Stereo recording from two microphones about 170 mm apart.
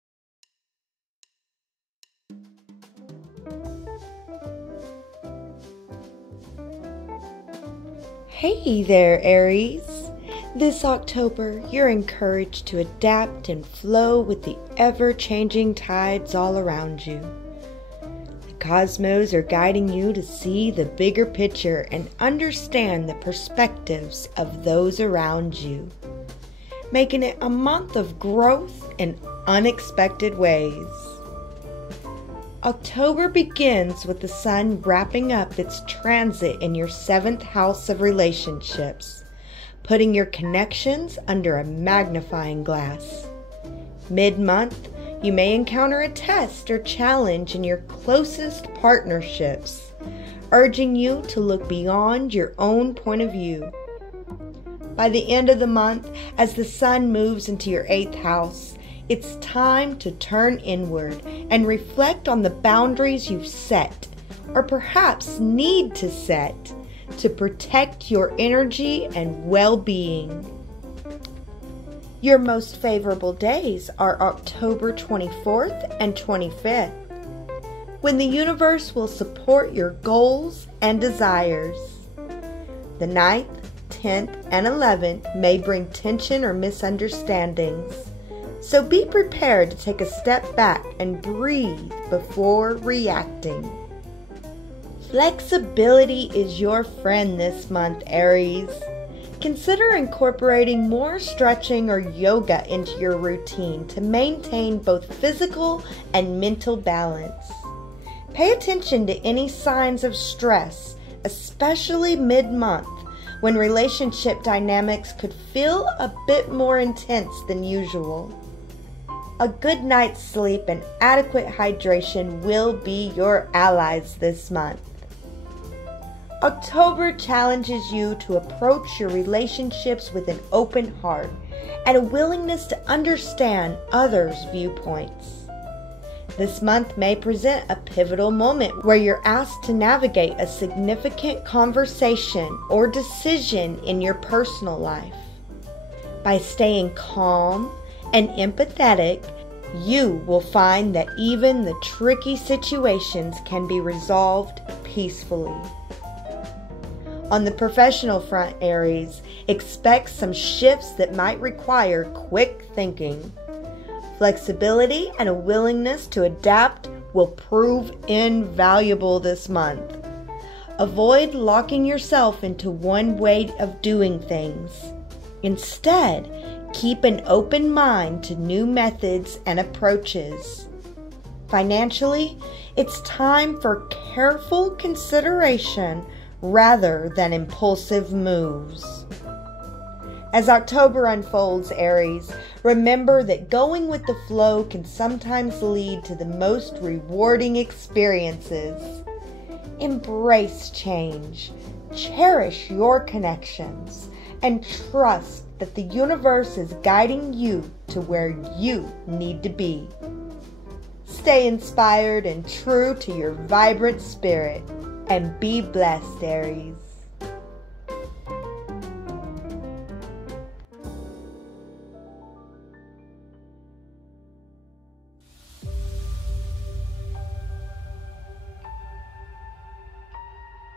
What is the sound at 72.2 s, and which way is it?
Speech, 25° left (ahead or behind).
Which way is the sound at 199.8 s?
20° left (ahead or behind).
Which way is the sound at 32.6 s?
35° left (ahead or behind).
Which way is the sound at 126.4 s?
15° left (ahead or behind).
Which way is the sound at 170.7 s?
30° left (ahead or behind).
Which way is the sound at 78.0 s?
20° left (ahead or behind).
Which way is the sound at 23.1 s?
35° left (ahead or behind).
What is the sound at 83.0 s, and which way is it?
Speech, 15° left (ahead or behind).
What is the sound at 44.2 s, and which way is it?
Speech, 40° left (ahead or behind).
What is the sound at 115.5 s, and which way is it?
A woman's voice, 25° left (ahead or behind).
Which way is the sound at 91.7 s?
Centre (ahead or behind).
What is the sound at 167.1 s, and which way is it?
A woman's voice, 25° left (ahead or behind).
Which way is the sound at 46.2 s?
40° left (ahead or behind).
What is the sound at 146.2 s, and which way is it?
A woman's voice, 30° left (ahead or behind).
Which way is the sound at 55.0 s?
30° left (ahead or behind).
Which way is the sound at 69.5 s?
35° left (ahead or behind).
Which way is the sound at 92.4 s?
20° left (ahead or behind).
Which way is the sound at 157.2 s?
25° left (ahead or behind).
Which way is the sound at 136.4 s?
30° left (ahead or behind).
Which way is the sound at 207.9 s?
25° left (ahead or behind).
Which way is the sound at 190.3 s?
20° left (ahead or behind).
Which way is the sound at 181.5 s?
25° left (ahead or behind).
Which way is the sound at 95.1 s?
25° left (ahead or behind).